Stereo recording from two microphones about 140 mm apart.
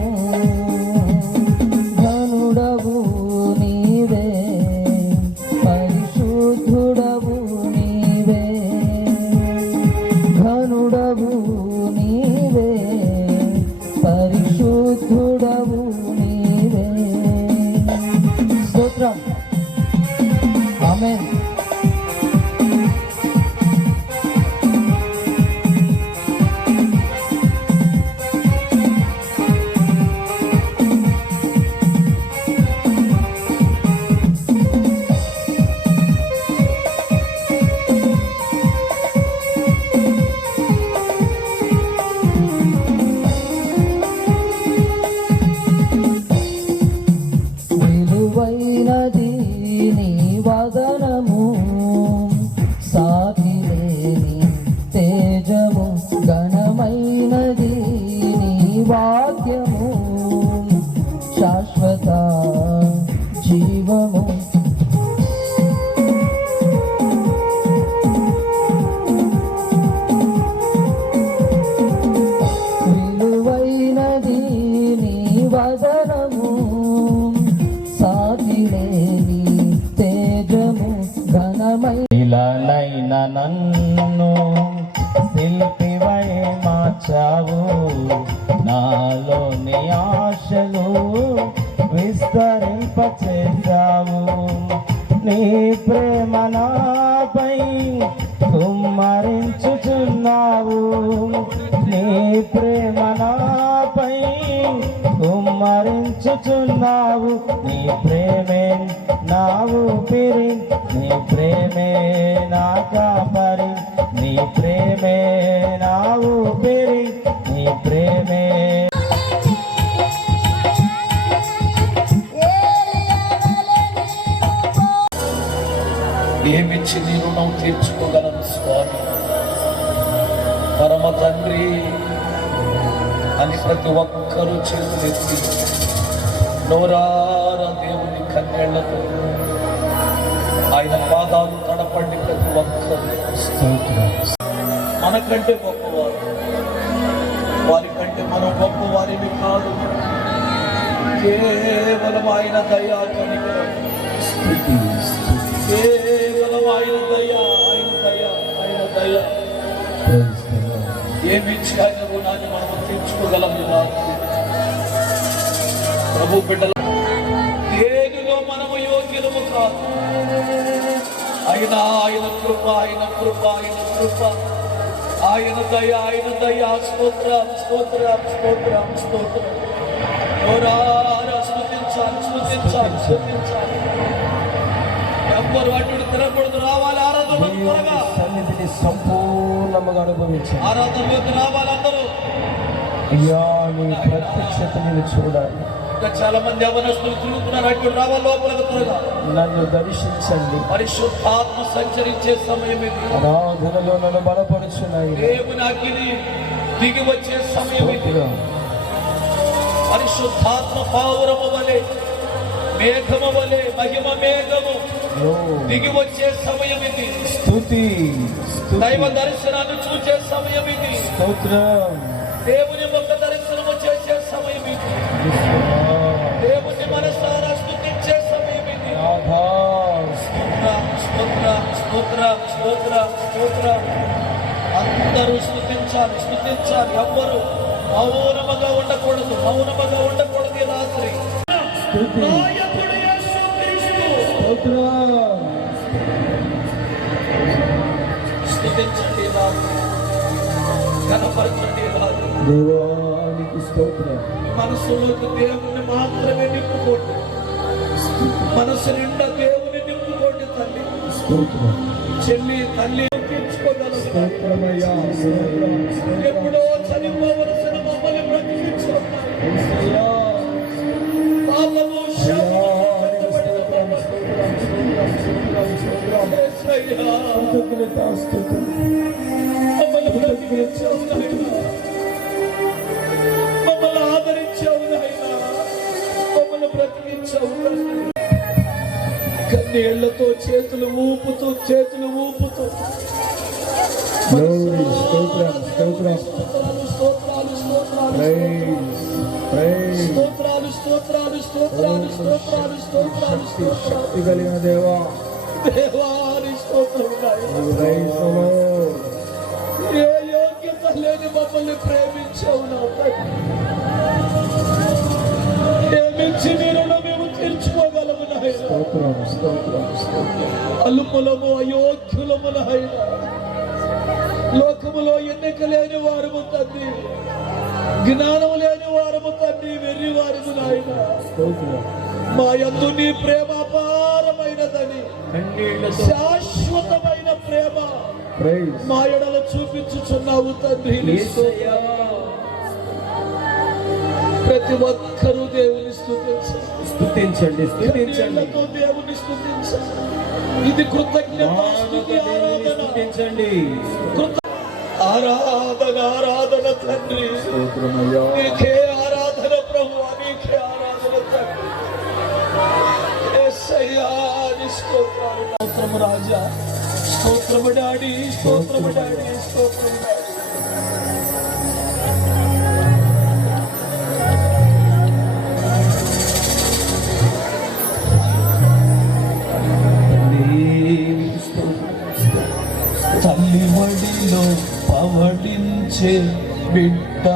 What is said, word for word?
ఘనుడవు నీవే, పరిశుద్ధుడవు నీవే, ఘనుడవు నీవే, పరిశుద్ధుడవు నీవే. స్తోత్రం. ఆమేన్. విలువైనది నీ వదనము, సాటిలేని తేజము, ఘనమైనది నీ వాక్యము, శాశ్వత జీవము. విలువైనది నీ వదనము, సాటిలేని తేజము, ఘనమైన నన్ను శిల్పివై మార్చావు, నాలోని ఆశలు విస్తరింపచేశావు. నీ ప్రేమ నాపై కుమ్మరించుచున్నావు, నీ ప్రేమ నాపై కుమ్మరించుచున్నావు. నీ ప్రేమే నా ఊపిరి, నీ ప్రేమే నా కాపరి, నీ ప్రేమే నా ఊపిరి, నీ ప్రేమే. ఏమిచ్చి నీ రుణం తీర్చుకోగలను స్వామి? పరమ తండ్రి అని ప్రతి ఒక్కరూ చేతులెత్తి నోరారా దేవుని కన్నెళ్లతో ఆయన పాదాలు తడపండి. ప్రతి ఒక్కరు మనకంటే గొప్పవారు, వారి కంటే మనం గొప్పవారిని కాదు. కేవలం ఆయన దయా కనికరం, కేవలం ఆయన దయా, ఆయన దయా, ఆయన దయా. ఏమిచ్చి ఆయన రుణాన్ని మనం తీర్చుకోగలం? ప్రభు బిడ్డల దేనిలో మనము యోగ్యము కాదు, ఆయన ఆయన కృప, ఆయన కృప, ఆయన కృప, ఆయన దయ, ఆయన దయ. స్తోత్రం, స్తోత్రం, స్తోత్రం, స్తోత్రం. స్తుతించాలి, స్తుతించాలి, స్తుతించాలి. ఎవ్వరు అడ్డు తిరగకూడదు. రావాలి ఆరాధన, త్వరగా సన్నిధిని సంపూర్ణంగా అనుభవించాలి. ఆరాధనలోకి రావాలి అందరూ. అయ్యా నీ ప్రత్యక్షతని చూడాలి. చాలా మంది యవనస్తులు తిరుగుతున్నారు, అటు రావాలి లోపలికి త్వరగా. నన్ను దర్శించండి. పరిశుద్ధాత్మ సంచరించే సమయం ఇది. ఆరాధనలో నన్ను బలపరుచున్నాయి. దేవుని అగ్ని దిగి వచ్చే సమయం పరిశుద్ధాత్మ పావురము వలె మేఘము వలె మహిమ మేఘము దిగి వచ్చే సమయం ఇది. స్తుతి దైవ దర్శనాన్ని చూసే సమయం ఇది. స్తోత్రం దేవుని ముఖ దర్శనము చేసే సమయం ఇది. దేవుని మనసారా స్తుతించే సమయం ఇది. స్తోత్ర స్తోత్ర స్తోత్ర స్తోత్ర అందరూ స్తుతించాలి స్తుతించాలి. ఎవ్వరు మౌనముగా ఉండకూడదు మౌనముగా ఉండకూడదు. ఈ రాత్రి స్తుతించండి రాత్రి కనపరచండి రాత్రి. దేవానికి స్తోత్రం. మనసులోకి దేవుని మాత్రమే నింపుకోండి. మనసు నిండా దేవుని నింపుకోండి. తల్లి స్తోత్రం. చెల్లి తల్లి ఒప్పించుకోగలరు. ఎప్పుడో చనిపోవలసిన మమ్మల్ని బ్రతికించుకున్నారు. పాపము మమ్మల్ని బ్రతికించావు నాయనా. మమ్మల్ని ఆదరించావు నాయనా. మమ్మల్ని బ్రతికించావు. కన్నీళ్లతో చేతులు ఊపుతూ చేతులు ఊపుతూ స్తోత్రాలు స్తోత్రాలు స్తోత్రాలు స్తోత్రాలు స్తోత్రాలు స్తోత్రాలు స్తోత్రాలు స్తోత్రాలు శక్తి కలిగిన దేవా దేవాని స్తోత్రం. ఏ యోగ్యత లేని మమ్మల్ని ప్రేమించావు నా ప్రేమించి మీ రుణం మేము తీర్చుకోగలము నాయనా. అల్పులము అయోగ్యులము నాయనా. లోకములో ఎన్నిక లేని వారము తండ్రి. జ్ఞానము లేని వారము తండ్రి. వెర్రి వారము నాయనా. మా యందు నీ ప్రేమ అపారమైనదని శాశ్వతమైన ప్రేమ మా ఎడల చూపించుచున్నావు తండ్రి. ప్రతి ఒక్కరూ దేవుని స్తుతించండి స్తుతించండి స్తుతించండి దేవుని స్తుతించండి. ఇది కృతజ్ఞతాస్తుతి ఆరాధన. ఆరాధన ఆరాధన తండ్రి. నీకే ఆరాధన ప్రభువా. నీకే ఆరాధన తండ్రి. యేసయ్యా నీ స్తోత్రాలు. స్తోత్రము రాజా. స్తోత్రము డాడీ. స్తోత్రము డాడీ. స్తోత్రము డాడీ. తల్లి వడిలో పవళించే బిడ్డ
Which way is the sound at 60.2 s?
35° right (ahead or behind).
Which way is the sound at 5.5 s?
35° right (ahead or behind).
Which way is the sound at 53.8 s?
35° right (ahead or behind).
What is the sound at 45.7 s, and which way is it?
Music, 35° right (ahead or behind).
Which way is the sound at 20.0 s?
35° right (ahead or behind).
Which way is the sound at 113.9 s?
35° right (ahead or behind).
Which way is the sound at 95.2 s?
35° right (ahead or behind).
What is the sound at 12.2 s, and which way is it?
Music, 35° right (ahead or behind).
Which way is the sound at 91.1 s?
35° right (ahead or behind).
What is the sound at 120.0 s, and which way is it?
Music, 35° left (ahead or behind).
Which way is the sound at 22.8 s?
35° right (ahead or behind).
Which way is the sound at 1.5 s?
35° right (ahead or behind).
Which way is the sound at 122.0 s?
35° left (ahead or behind).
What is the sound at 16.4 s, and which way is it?
Music, 35° right (ahead or behind).